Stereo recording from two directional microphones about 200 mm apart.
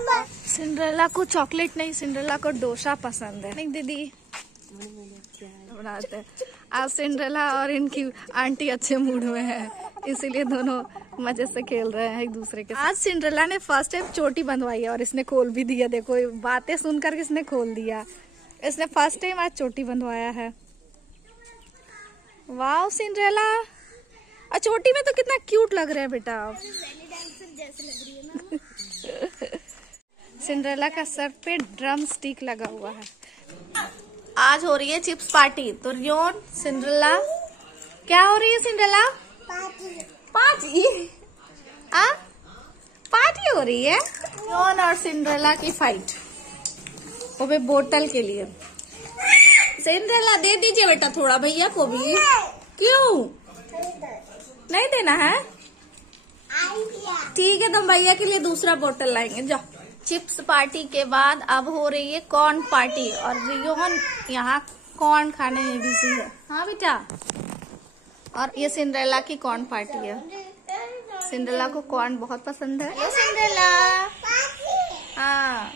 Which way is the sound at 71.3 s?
5° left (ahead or behind).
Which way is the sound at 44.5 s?
10° right (ahead or behind).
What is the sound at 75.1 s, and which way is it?
A woman's voice, 10° left (ahead or behind).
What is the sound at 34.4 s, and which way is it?
A woman's voice, centre (ahead or behind).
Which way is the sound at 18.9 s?
Centre (ahead or behind).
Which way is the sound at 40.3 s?
20° left (ahead or behind).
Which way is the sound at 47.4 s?
15° left (ahead or behind).